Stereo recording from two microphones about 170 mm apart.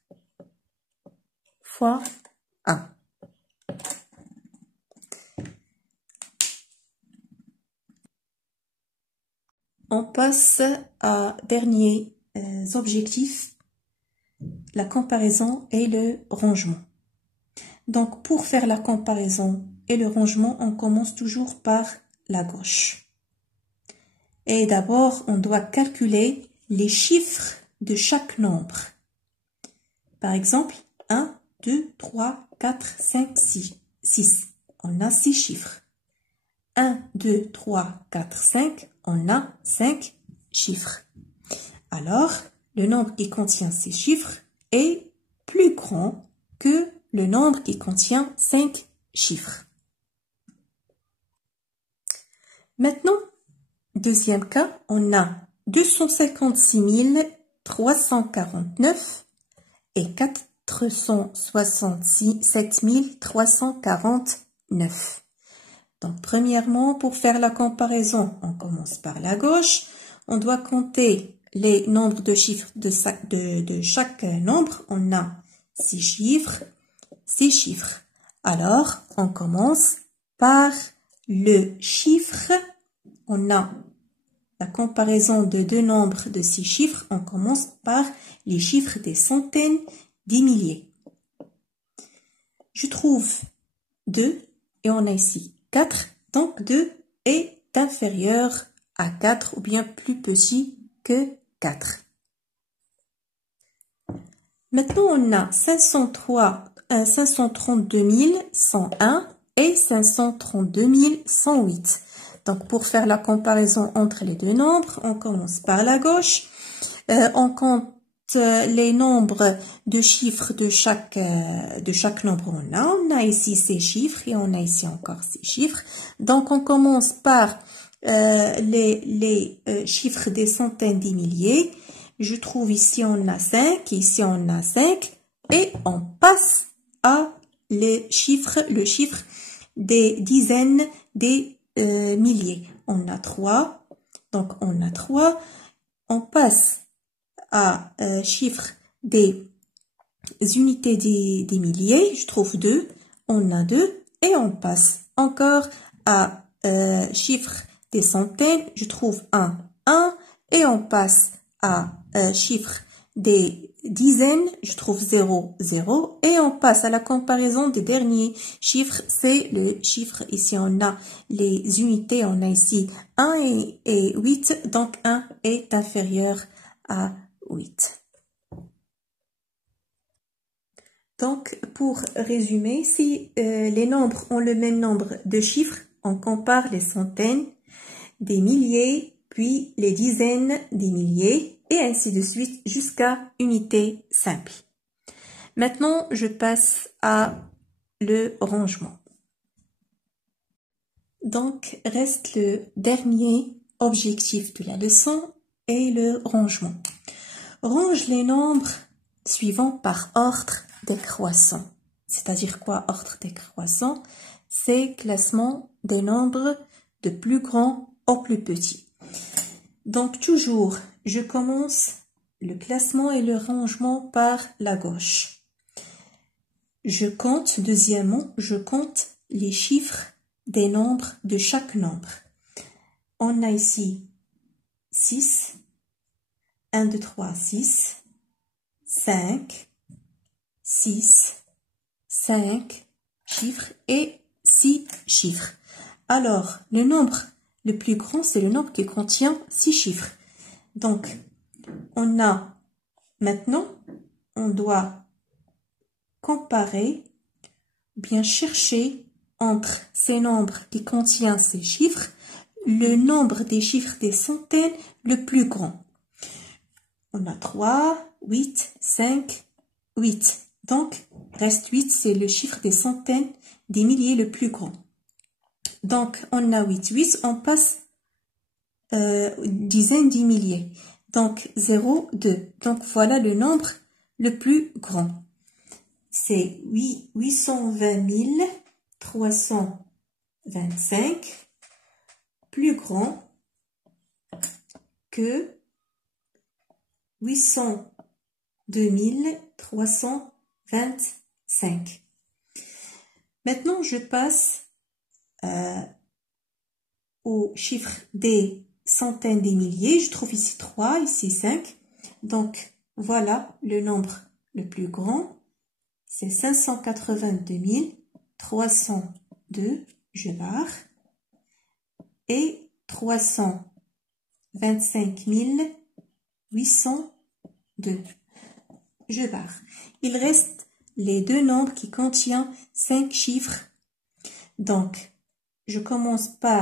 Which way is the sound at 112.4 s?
25° left (ahead or behind).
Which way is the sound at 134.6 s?
35° left (ahead or behind).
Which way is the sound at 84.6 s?
45° left (ahead or behind).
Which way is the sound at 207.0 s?
35° left (ahead or behind).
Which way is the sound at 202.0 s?
45° left (ahead or behind).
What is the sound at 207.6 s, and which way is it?
A woman's voice, 40° left (ahead or behind).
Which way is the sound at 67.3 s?
35° left (ahead or behind).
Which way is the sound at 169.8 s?
35° left (ahead or behind).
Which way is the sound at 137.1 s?
35° left (ahead or behind).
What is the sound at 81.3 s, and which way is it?
Speech, 45° left (ahead or behind).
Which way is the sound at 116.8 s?
20° left (ahead or behind).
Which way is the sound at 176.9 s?
20° left (ahead or behind).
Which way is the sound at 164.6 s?
35° left (ahead or behind).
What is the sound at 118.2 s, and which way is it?
A woman's voice, 35° left (ahead or behind).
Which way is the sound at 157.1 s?
30° left (ahead or behind).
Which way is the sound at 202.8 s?
25° left (ahead or behind).